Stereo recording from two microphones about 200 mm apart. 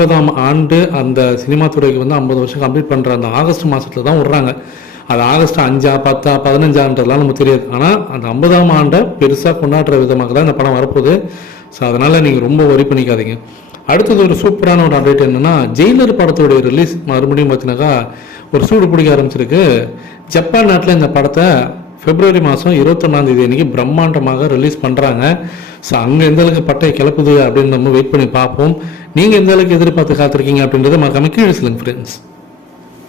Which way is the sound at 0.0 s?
50° left (ahead or behind).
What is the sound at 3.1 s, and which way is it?
Speech, 45° left (ahead or behind).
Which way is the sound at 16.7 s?
50° left (ahead or behind).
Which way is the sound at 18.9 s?
50° left (ahead or behind).